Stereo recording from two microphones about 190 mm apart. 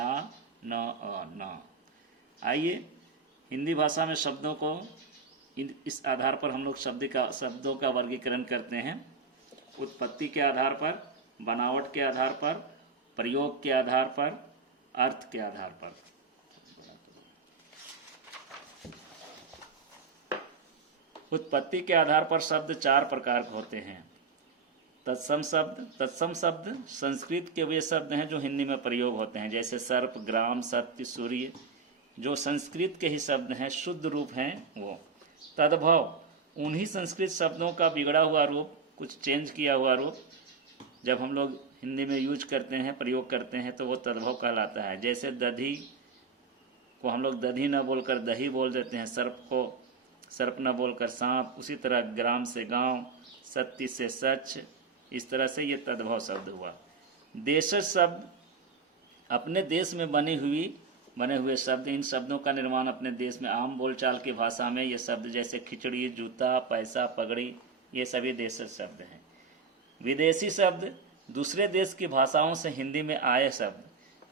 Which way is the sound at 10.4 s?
50° right (ahead or behind).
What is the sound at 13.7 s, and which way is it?
Speech, 50° right (ahead or behind).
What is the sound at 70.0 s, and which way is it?
A man's voice, 40° right (ahead or behind).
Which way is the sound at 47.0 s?
45° right (ahead or behind).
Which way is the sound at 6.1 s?
55° right (ahead or behind).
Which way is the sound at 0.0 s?
45° right (ahead or behind).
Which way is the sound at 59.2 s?
45° right (ahead or behind).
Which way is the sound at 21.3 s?
45° right (ahead or behind).